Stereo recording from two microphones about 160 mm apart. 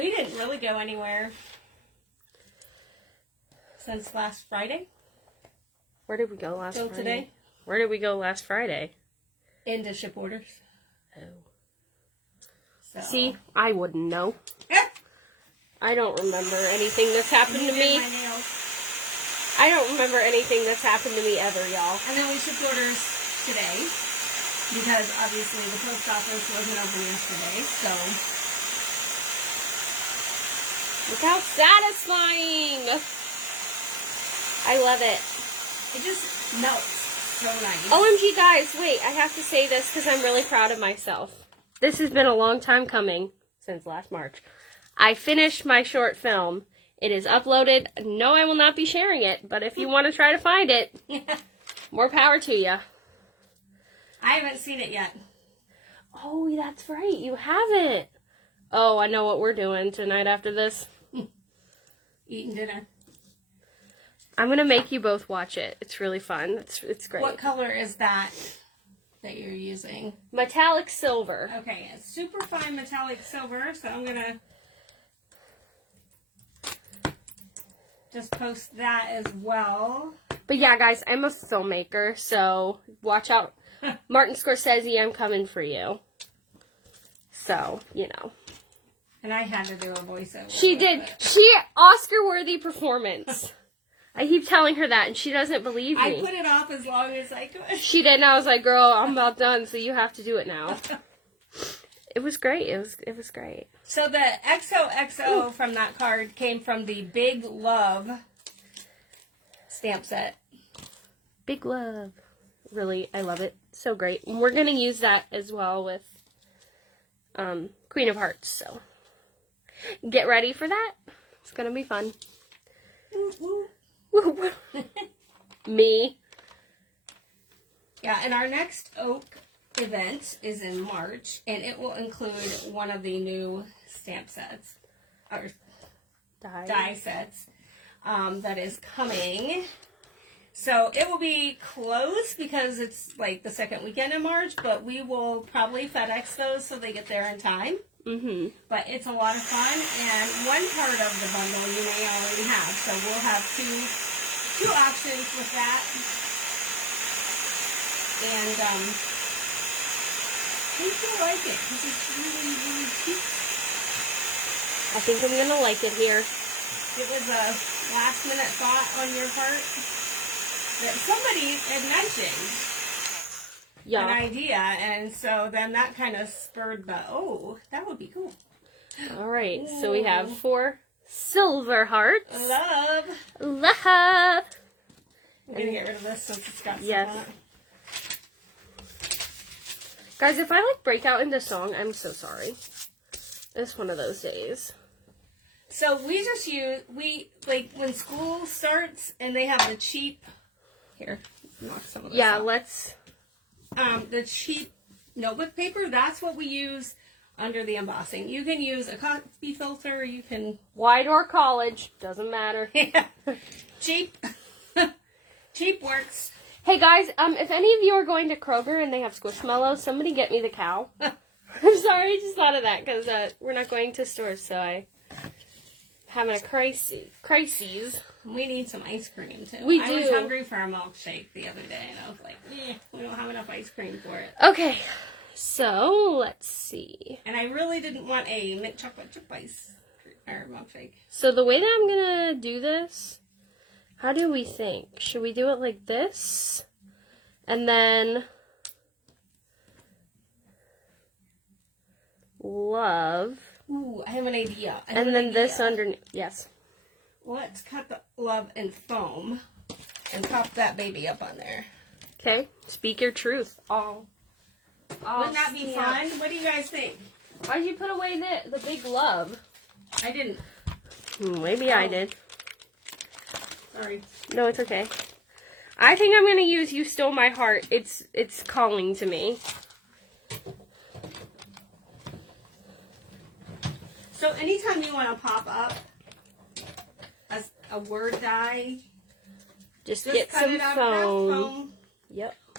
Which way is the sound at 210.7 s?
15° right (ahead or behind).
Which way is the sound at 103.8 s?
55° right (ahead or behind).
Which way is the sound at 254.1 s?
50° right (ahead or behind).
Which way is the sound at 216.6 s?
20° right (ahead or behind).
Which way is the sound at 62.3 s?
55° right (ahead or behind).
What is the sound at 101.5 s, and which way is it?
Speech, centre (ahead or behind).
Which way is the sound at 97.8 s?
25° right (ahead or behind).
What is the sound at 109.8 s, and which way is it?
A woman's voice, 55° right (ahead or behind).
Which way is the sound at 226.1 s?
40° right (ahead or behind).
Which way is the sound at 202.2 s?
20° left (ahead or behind).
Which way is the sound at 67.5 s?
50° right (ahead or behind).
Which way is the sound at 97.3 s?
45° right (ahead or behind).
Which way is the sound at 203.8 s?
50° right (ahead or behind).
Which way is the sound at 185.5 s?
60° right (ahead or behind).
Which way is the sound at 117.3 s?
5° right (ahead or behind).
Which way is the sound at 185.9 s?
50° right (ahead or behind).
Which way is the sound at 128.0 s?
50° right (ahead or behind).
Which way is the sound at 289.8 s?
40° right (ahead or behind).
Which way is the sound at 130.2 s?
50° right (ahead or behind).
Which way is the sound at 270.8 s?
10° left (ahead or behind).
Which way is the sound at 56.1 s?
45° right (ahead or behind).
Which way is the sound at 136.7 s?
55° right (ahead or behind).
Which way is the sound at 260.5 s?
75° right (ahead or behind).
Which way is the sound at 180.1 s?
45° right (ahead or behind).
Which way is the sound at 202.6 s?
10° left (ahead or behind).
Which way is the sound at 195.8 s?
55° right (ahead or behind).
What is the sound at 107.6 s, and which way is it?
A woman's voice, 60° right (ahead or behind).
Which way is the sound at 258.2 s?
50° right (ahead or behind).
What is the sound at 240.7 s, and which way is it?
A woman's voice, 55° right (ahead or behind).